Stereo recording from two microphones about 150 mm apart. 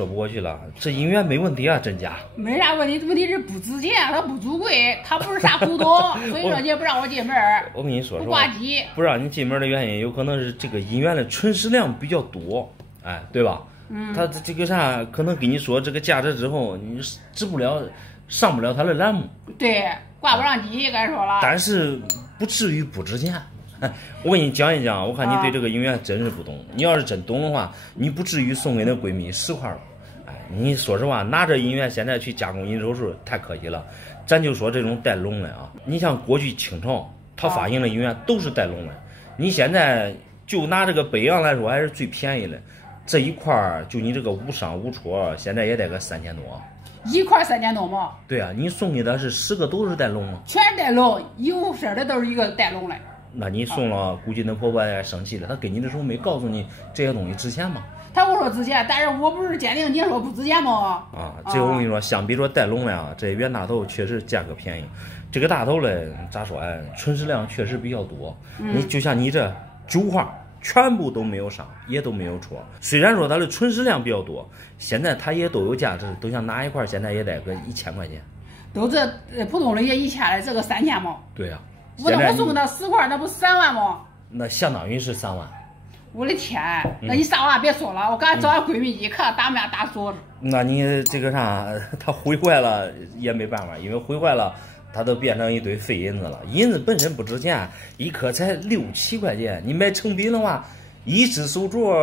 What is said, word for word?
说不过去了，这姻缘没问题啊，真假？没啥问题，问题是不值钱，它不足贵，它不是啥古董，所以说你也不让我进门。我跟你说说，不挂机，不让你进门的原因，有可能是这个姻缘的存世量比较多，哎，对吧？嗯，他这个啥，可能跟你说这个价值之后，你治不了，上不了他的栏目。对，挂不上机，该说了。但是不至于不值钱。我给你讲一讲，我看你对这个姻缘真是不懂。你要是真懂的话，你不至于送给那闺蜜十块了。哎，你说实话，拿着姻缘现在去加工银手术太可惜了。咱就说这种带龙的啊，你像过去清朝，他发行的姻缘都是带龙的。你现在就拿这个北洋来说，还是最便宜的。这一块就你这个无伤无戳，现在也得个三千多。一块三千多吗？对啊，你送给他是十个都是带龙吗？全带龙，有色的都是一个带龙的。那你送了，估计那婆婆也生气了。她给你的时候没告诉你这些东西值钱吗？她我说值钱，但是我不是鉴定，你说不值钱吗？啊，这个我跟你说，相比说带龙的啊，这袁大头确实价格便宜。这个大头嘞，咋说哎，存世量确实比较多。嗯、你就像你这九块，全部都没有伤，也都没有戳。虽然说它的存世量比较多，现在它也都有价值，都想拿一块，现在也得个一千块钱。都这普通的也一千的，这个三千吗？对呀、啊。我那我送给他十块，那不三万吗？那相当于是三万。我的天，那你啥话别说了，我刚才找俺闺蜜一看，咱们俩打锁。那你这个啥，他毁坏了也没办法，因为毁坏了，它都变成一堆废银子了。银子本身不值钱，一颗才六七块钱，你买成品的话，一只手镯。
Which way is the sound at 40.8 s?
10° left (ahead or behind).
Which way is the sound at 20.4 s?
10° left (ahead or behind).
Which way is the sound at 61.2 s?
20° left (ahead or behind).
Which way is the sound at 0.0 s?
10° left (ahead or behind).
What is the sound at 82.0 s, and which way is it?
Speech, 15° left (ahead or behind).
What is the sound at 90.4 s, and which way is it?
Speech, 15° left (ahead or behind).